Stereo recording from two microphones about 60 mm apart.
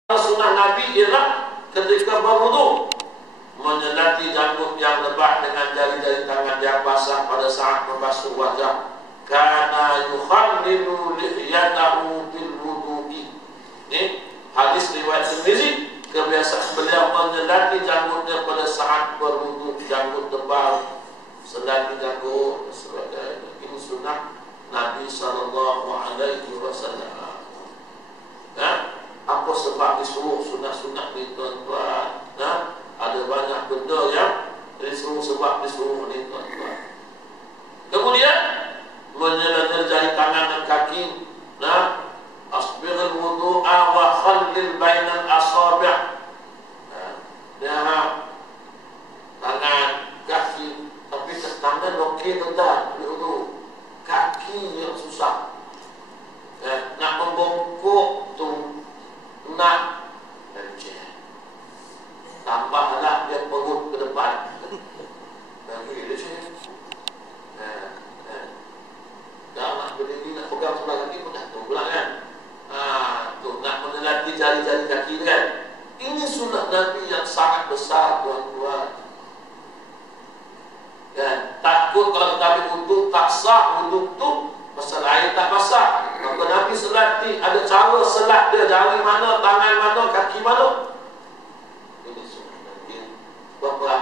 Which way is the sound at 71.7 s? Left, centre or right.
Left.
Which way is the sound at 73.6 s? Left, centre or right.
Left.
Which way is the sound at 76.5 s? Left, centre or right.
Left.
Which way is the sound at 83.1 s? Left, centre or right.
Left.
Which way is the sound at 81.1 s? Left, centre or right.
Left.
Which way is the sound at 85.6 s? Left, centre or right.
Centre.